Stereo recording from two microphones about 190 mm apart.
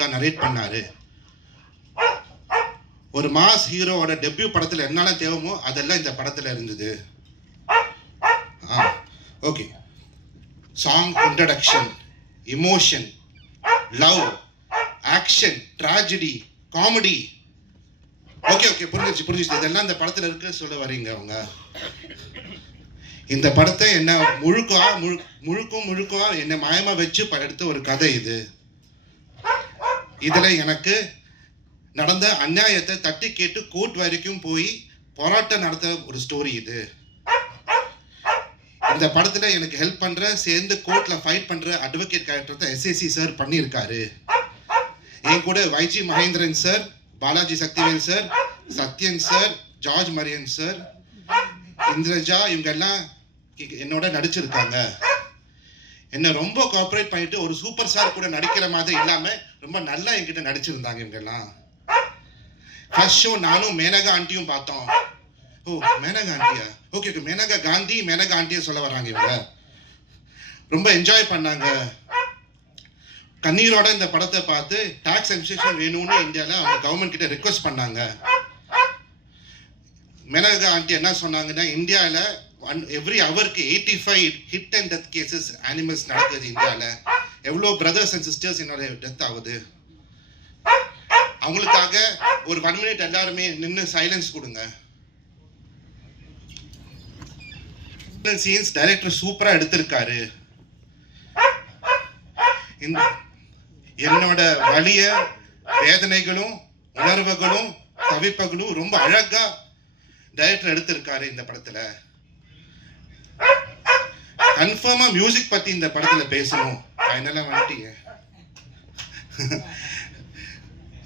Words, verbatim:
Narrate பண்ணாரு. ஒரு mass ஹீரோவோட டெபியூ படத்தில் என்னெல்லாம் தேவைமோ அதெல்லாம் இந்த படத்தில் இருந்தது. ஆ okay. Song introduction, emotion, love, action, tragedy, comedy. Okay okay புரிஞ்சிச்சு புரிஞ்சிச்சு இதெல்லாம் இந்த படத்தில் இருக்க சொல்ல வரீங்க அவங்க. இந்த படத்தை என்ன முழுக்கா முழு முழுக்கும் முழுக்கா என்னை மாயமாக வச்சு எடுத்த ஒரு கதை இது. இதில் எனக்கு நடந்த அநியாயத்தை தட்டி கேட்டு கோர்ட் வரைக்கும் போய் போராட்டம் நடத்த ஒரு ஸ்டோரி இது. இந்த படத்தில் எனக்கு ஹெல்ப் பண்ணுற சேர்ந்து கோர்ட்டில் ஃபைட் பண்ணுற அட்வொகேட் கேரக்டர் தான் எஸ்ஏசி சார் பண்ணியிருக்காரு. என் கூட YG Mahendran sir, Balaji Sakthivel sir, Sathyan sir, George Marian sir, Indraja இவங்க எல்லாம் என்னோட நடிச்சிருக்காங்க. என்னை ரொம்ப கோஆப்ரேட் பண்ணிட்டு ஒரு சூப்பர் ஸ்டார் கூட நடிக்கிற மாதிரி இல்லாமல் ரொம்ப நல்லா என்கிட்ட நடிச்சிருந்தாங்க இவங்கெல்லாம். ஃபர்ஸ்ட் ஷோ நானும் மேனகா ஆண்டியும் பார்த்தோம். ஓ மேனகா ஆண்டியா? ஓகே ஓகே மேனகா காந்தி மேனகா ஆண்டியை சொல்ல வராங்க இவங்க. ரொம்ப என்ஜாய் பண்ணாங்க. கண்ணீரோட இந்த படத்தை பார்த்து டாக்ஸ் எக்ஸம்ஷன் வேணும்னு இந்தியாவில் அவங்க கவர்மெண்ட் கிட்ட ரெக்வஸ்ட் பண்ணாங்க. மேனகா ஆண்டி என்ன சொன்னாங்கன்னா, இந்தியாவில் ஒன் எவ்ரி ஹவருக்கு eighty five hit and death cases animals நடக்குது இந்தியாவில். எவ்வளோ பிரதர்ஸ் அண்ட் சிஸ்டர்ஸ் என்னோட டெத் ஆகுது. அவங்களுக்காக ஒரு ஒன் மினிட் எல்லாருமே நின்று சைலன்ஸ் கொடுங்க. சீன்ஸ் டைரக்டர் சூப்பராக எடுத்திருக்காரு. இந்த என்னோட வலிய வேதனைகளும் உணர்வுகளும் தவிப்புகளும் ரொம்ப அழகா டைரக்டர் எடுத்திருக்காரு இந்த படத்துல. கன்ஃபார்மா மியூசிக் பத்தி இந்த படத்துல பேசணும். ஃபைனலா வந்துட்டீங்க.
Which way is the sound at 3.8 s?
50° left (ahead or behind).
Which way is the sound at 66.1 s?
55° left (ahead or behind).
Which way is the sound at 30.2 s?
55° left (ahead or behind).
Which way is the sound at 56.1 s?
55° left (ahead or behind).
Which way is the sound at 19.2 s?
50° left (ahead or behind).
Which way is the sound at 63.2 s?
55° left (ahead or behind).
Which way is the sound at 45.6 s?
55° left (ahead or behind).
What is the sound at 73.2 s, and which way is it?
Speech, 55° left (ahead or behind).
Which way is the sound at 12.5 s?
50° left (ahead or behind).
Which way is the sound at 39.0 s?
55° left (ahead or behind).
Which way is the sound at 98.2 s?
55° left (ahead or behind).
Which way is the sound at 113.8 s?
50° left (ahead or behind).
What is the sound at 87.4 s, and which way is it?
Speech, 50° left (ahead or behind).